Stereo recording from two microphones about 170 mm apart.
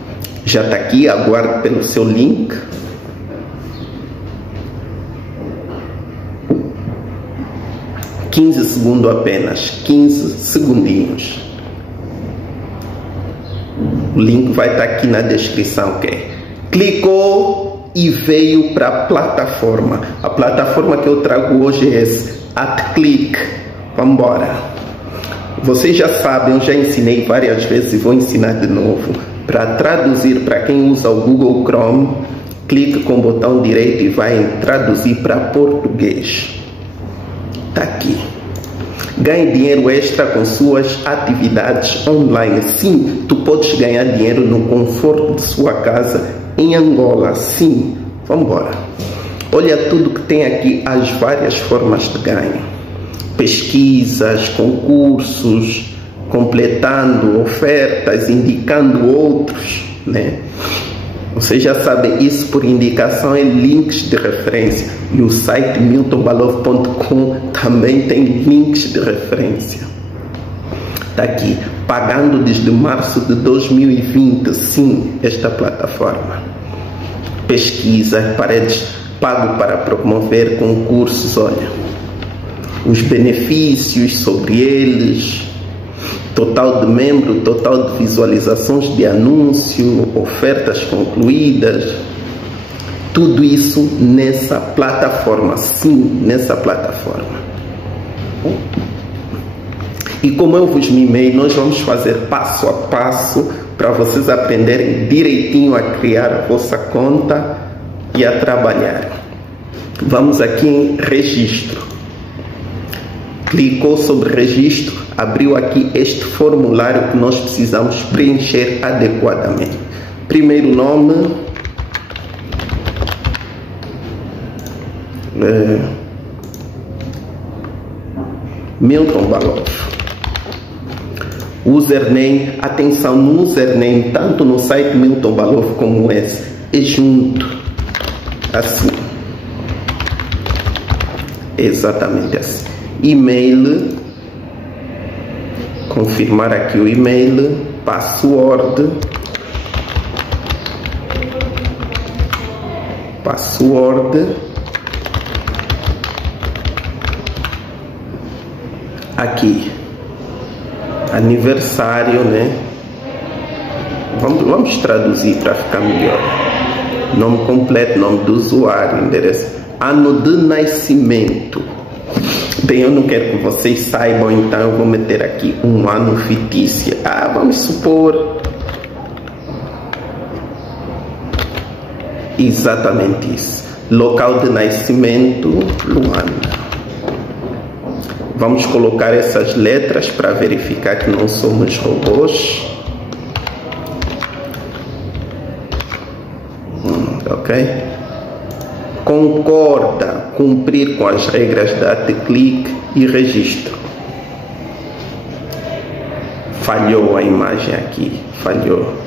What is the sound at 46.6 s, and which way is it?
A man's voice, 10° right (ahead or behind).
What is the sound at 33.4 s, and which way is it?
A man's voice, 10° right (ahead or behind).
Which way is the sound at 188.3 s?
10° right (ahead or behind).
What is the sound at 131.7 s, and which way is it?
A man's voice, 10° right (ahead or behind).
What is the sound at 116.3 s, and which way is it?
A man's voice, 10° right (ahead or behind).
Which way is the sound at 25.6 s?
10° right (ahead or behind).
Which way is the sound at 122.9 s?
25° left (ahead or behind).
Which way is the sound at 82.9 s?
10° right (ahead or behind).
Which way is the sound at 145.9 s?
10° right (ahead or behind).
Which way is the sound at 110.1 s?
10° right (ahead or behind).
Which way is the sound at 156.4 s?
25° left (ahead or behind).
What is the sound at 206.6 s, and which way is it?
A man's voice, 10° right (ahead or behind).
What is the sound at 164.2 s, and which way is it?
Speech, 10° right (ahead or behind).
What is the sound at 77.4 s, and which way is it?
A man's voice, 10° right (ahead or behind).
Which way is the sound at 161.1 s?
10° right (ahead or behind).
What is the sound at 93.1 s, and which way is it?
A man's voice, 10° right (ahead or behind).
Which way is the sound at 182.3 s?
10° right (ahead or behind).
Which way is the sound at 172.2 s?
10° right (ahead or behind).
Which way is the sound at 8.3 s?
10° right (ahead or behind).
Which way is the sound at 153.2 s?
10° right (ahead or behind).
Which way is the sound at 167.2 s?
10° right (ahead or behind).